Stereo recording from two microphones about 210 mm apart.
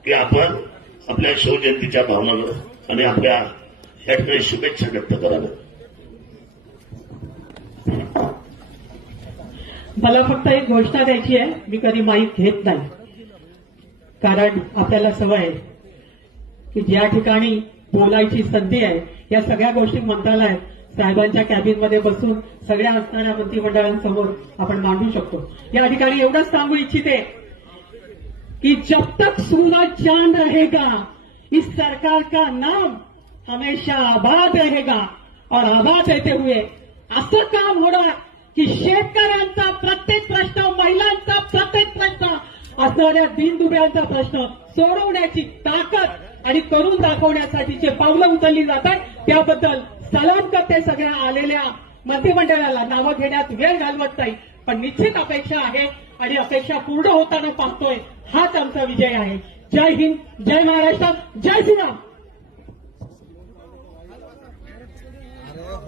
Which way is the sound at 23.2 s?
40° right (ahead or behind).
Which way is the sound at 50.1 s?
40° left (ahead or behind).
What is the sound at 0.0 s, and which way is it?
A man's voice, 40° left (ahead or behind).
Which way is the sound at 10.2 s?
40° left (ahead or behind).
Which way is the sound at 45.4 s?
40° left (ahead or behind).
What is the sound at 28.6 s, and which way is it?
A man's voice, 40° left (ahead or behind).